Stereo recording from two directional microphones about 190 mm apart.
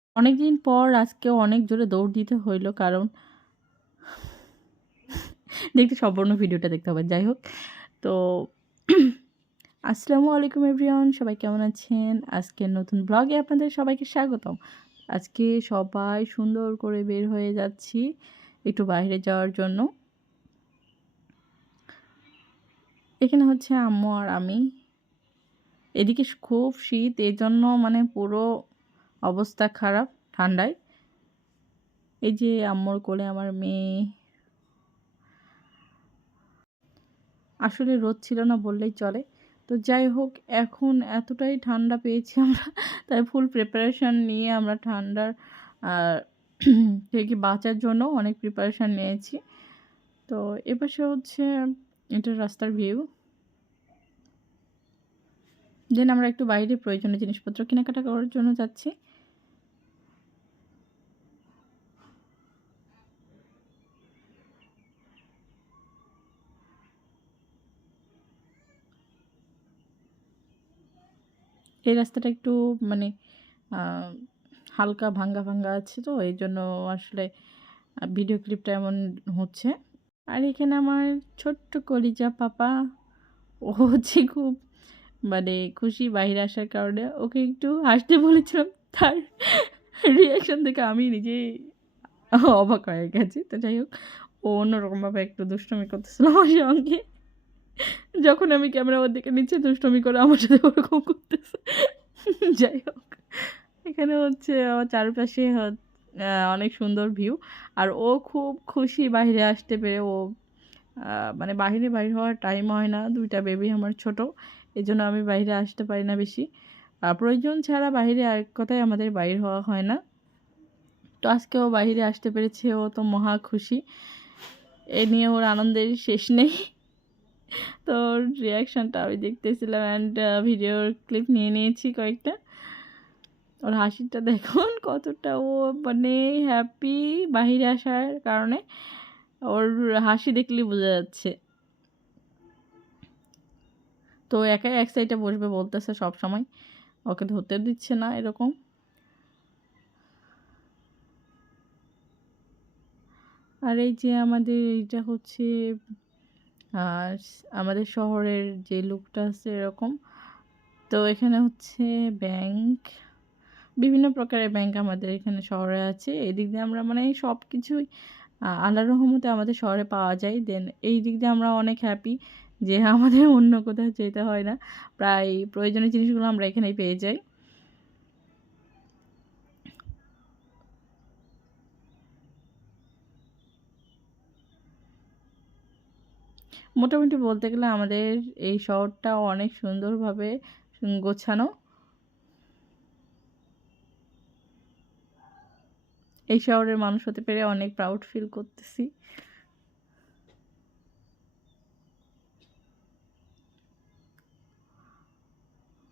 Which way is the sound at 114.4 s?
20° right (ahead or behind).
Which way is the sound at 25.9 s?
25° right (ahead or behind).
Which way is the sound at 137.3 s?
20° right (ahead or behind).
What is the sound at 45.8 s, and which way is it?
A woman's voice, 20° right (ahead or behind).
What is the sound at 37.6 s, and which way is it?
Speech, 15° right (ahead or behind).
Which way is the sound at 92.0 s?
10° right (ahead or behind).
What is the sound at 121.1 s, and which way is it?
Speech, 20° right (ahead or behind).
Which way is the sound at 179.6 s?
10° right (ahead or behind).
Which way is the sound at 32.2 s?
25° right (ahead or behind).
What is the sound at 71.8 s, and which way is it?
A woman's voice, 20° right (ahead or behind).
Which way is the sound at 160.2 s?
20° right (ahead or behind).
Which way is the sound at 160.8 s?
20° right (ahead or behind).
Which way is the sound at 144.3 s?
20° right (ahead or behind).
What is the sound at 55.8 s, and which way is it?
Speech, 20° right (ahead or behind).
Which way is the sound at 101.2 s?
35° right (ahead or behind).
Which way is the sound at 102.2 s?
15° right (ahead or behind).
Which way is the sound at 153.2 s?
20° right (ahead or behind).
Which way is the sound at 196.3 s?
15° right (ahead or behind).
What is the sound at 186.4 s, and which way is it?
A woman's voice, 20° right (ahead or behind).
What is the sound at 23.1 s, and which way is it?
Speech, 20° right (ahead or behind).